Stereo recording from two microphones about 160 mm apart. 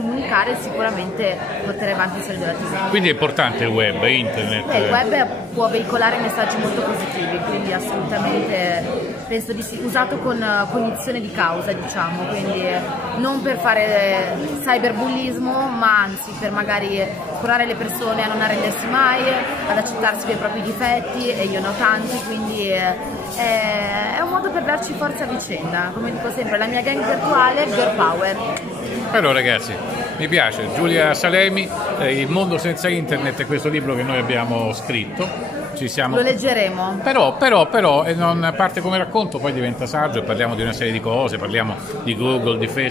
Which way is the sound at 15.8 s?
10° right (ahead or behind).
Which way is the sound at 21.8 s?
10° right (ahead or behind).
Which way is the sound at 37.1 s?
Centre (ahead or behind).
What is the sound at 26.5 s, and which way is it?
A woman's voice, 15° right (ahead or behind).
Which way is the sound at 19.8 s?
10° right (ahead or behind).